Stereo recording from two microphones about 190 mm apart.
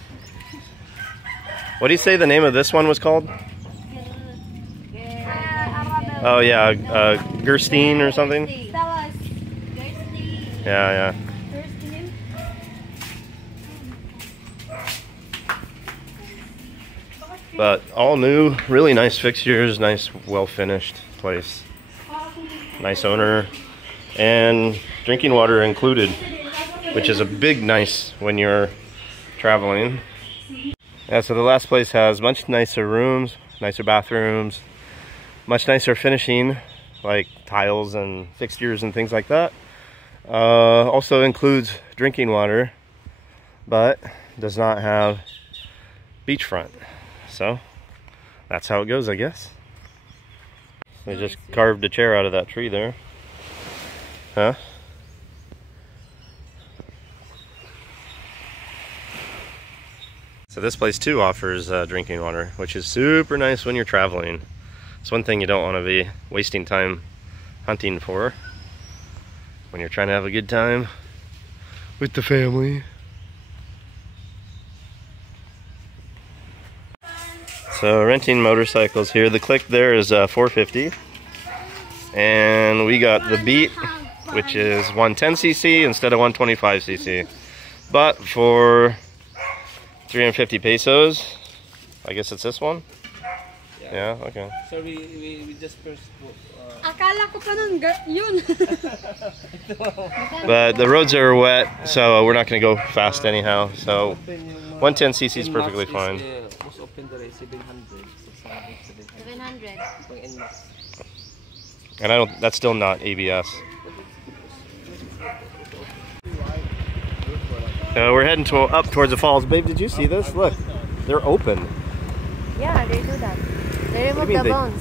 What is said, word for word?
What do you say the name of this one was called? Oh yeah, uh, Gerstein or something? Yeah, yeah. But all new, really nice fixtures, nice, well finished place. Nice owner, and drinking water included, which is a big nice when you're traveling. Yeah, so the last place has much nicer rooms, nicer bathrooms, much nicer finishing, like tiles and fixtures and things like that. Uh, also includes drinking water, but does not have beachfront. So that's how it goes, I guess. They just carved a chair out of that tree there. Huh? So this place too offers uh, drinking water, which is super nice when you're traveling. It's one thing you don't want to be wasting time hunting for when you're trying to have a good time with the family. So renting motorcycles here. The Click there is uh, four fifty, and we got the Beat, which is one ten c c instead of one twenty-five c c. But for three hundred fifty pesos, I guess it's this one. Yeah. Yeah. Okay. So we we, we just first. Uh... Akala ko pa nun yun. But the roads are wet, so we're not going to go fast anyhow. So one ten c c is perfectly fine. seven hundred. And I don't, that's still not A B S. Uh, we're heading to, up towards the falls. Babe, did you see this? Look, they're open. Yeah, they do that. They remove the bones.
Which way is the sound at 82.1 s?
5° left (ahead or behind).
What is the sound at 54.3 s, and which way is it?
Speech, 5° left (ahead or behind).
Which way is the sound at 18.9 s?
5° left (ahead or behind).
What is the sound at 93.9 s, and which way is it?
Speech, centre (ahead or behind).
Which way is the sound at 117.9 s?
10° left (ahead or behind).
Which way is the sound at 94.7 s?
55° left (ahead or behind).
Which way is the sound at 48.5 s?
15° left (ahead or behind).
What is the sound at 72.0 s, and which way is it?
Speech, 5° left (ahead or behind).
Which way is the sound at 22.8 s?
10° left (ahead or behind).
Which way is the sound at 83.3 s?
5° left (ahead or behind).